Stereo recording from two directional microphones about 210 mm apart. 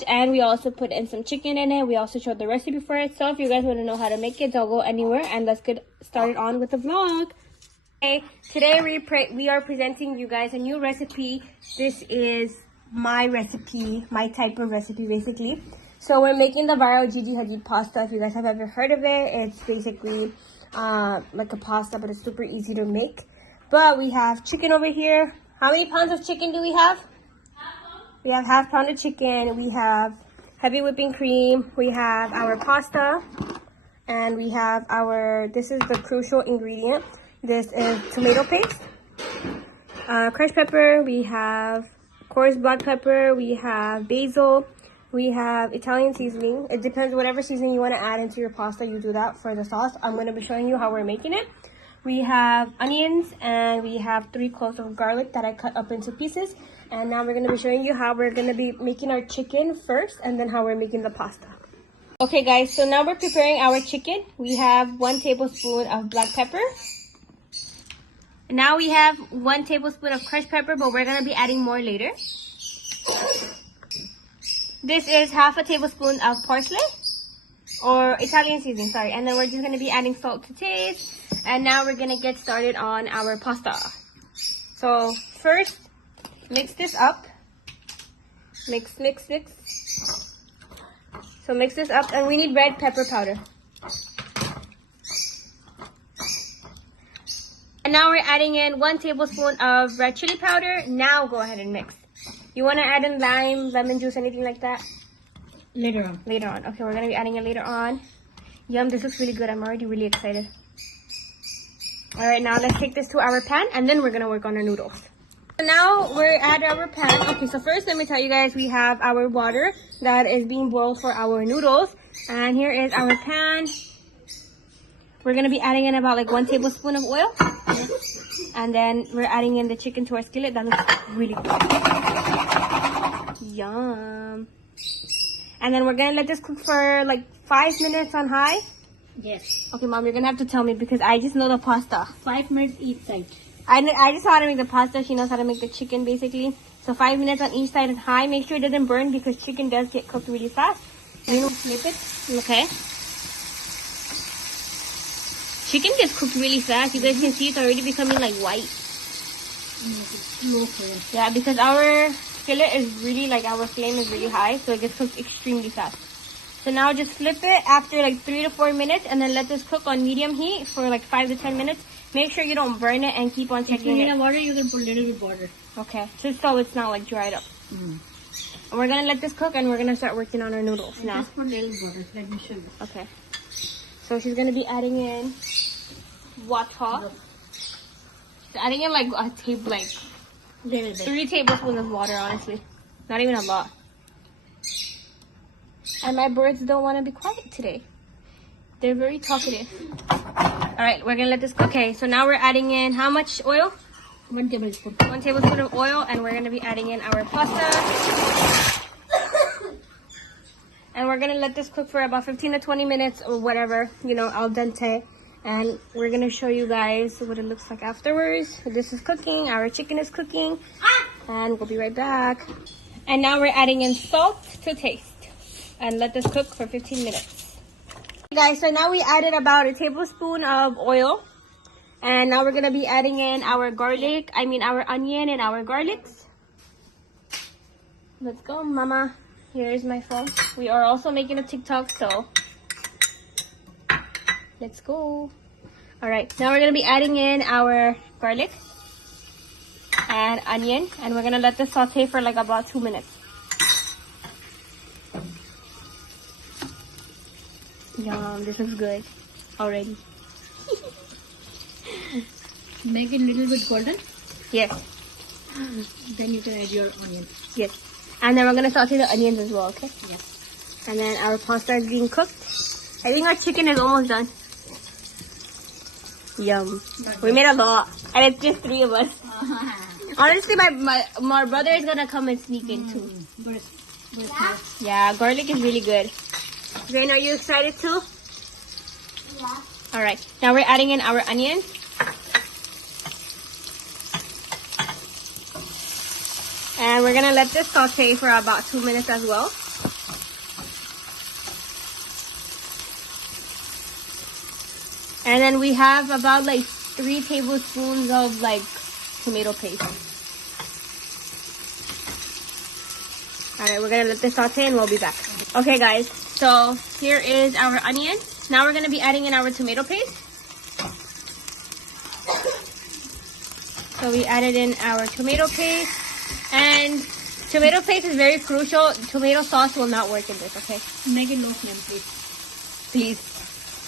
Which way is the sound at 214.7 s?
15° left (ahead or behind).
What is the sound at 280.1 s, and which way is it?
Speech, 15° left (ahead or behind).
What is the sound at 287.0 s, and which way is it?
Speech, 10° left (ahead or behind).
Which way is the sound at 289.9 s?
Centre (ahead or behind).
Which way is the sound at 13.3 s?
10° left (ahead or behind).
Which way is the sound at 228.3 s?
15° left (ahead or behind).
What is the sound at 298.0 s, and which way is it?
Speech, 10° right (ahead or behind).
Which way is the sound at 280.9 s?
Centre (ahead or behind).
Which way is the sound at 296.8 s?
5° left (ahead or behind).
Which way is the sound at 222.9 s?
Centre (ahead or behind).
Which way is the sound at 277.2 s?
10° left (ahead or behind).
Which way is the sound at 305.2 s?
5° left (ahead or behind).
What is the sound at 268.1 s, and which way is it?
A woman's voice, 5° left (ahead or behind).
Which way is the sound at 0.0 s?
Centre (ahead or behind).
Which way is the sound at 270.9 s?
15° left (ahead or behind).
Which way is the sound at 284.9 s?
Centre (ahead or behind).